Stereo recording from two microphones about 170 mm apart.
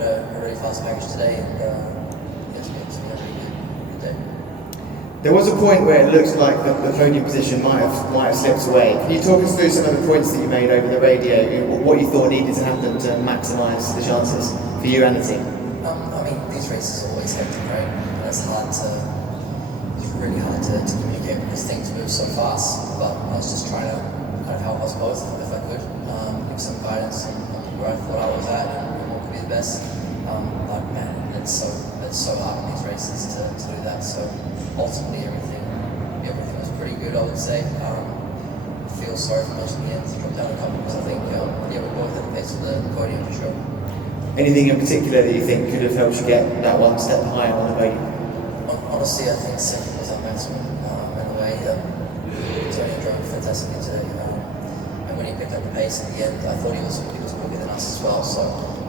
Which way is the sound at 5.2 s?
60° left (ahead or behind).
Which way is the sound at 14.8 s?
60° left (ahead or behind).